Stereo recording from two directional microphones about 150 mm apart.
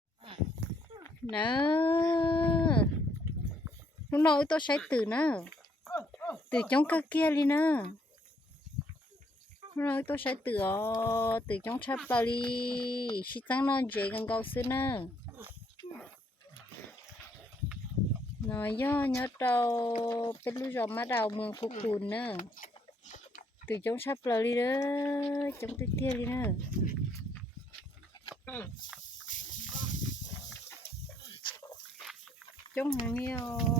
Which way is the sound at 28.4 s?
15° left (ahead or behind).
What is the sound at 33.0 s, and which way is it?
Speech, 10° left (ahead or behind).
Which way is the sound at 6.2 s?
10° left (ahead or behind).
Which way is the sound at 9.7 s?
10° left (ahead or behind).